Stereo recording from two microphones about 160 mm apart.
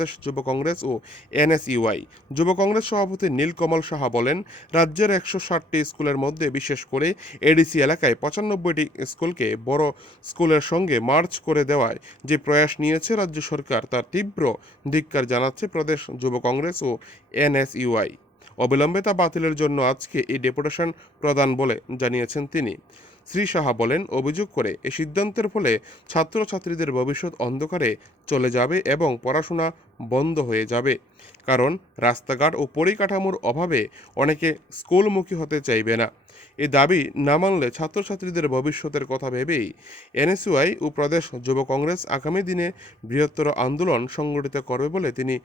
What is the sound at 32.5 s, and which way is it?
Speech, 35° left (ahead or behind).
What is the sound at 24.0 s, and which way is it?
Speech, 35° left (ahead or behind).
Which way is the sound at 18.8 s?
35° left (ahead or behind).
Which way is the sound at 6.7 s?
50° left (ahead or behind).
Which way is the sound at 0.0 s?
35° left (ahead or behind).